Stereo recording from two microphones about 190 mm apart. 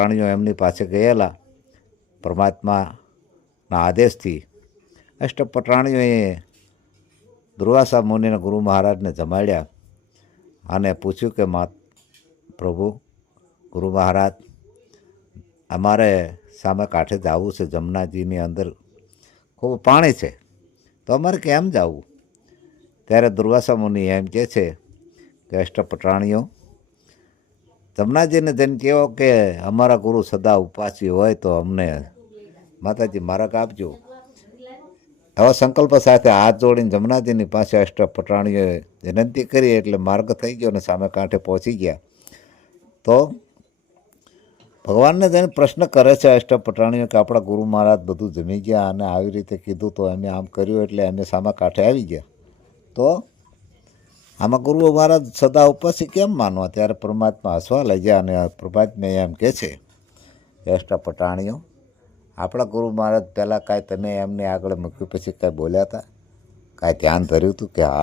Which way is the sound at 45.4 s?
35° left (ahead or behind).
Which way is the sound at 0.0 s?
40° left (ahead or behind).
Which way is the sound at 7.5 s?
30° left (ahead or behind).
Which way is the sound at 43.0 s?
35° left (ahead or behind).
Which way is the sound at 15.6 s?
40° left (ahead or behind).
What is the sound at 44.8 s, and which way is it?
Speech, 35° left (ahead or behind).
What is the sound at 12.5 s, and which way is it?
A man's voice, 40° left (ahead or behind).